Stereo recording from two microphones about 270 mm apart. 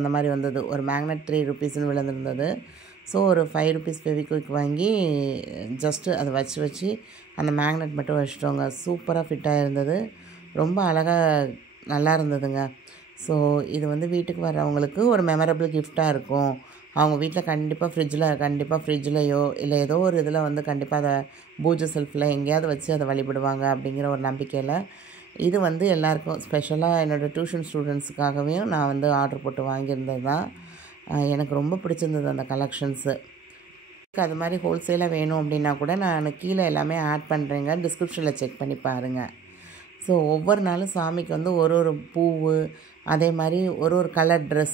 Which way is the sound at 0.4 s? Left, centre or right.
Right.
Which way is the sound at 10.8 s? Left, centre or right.
Centre.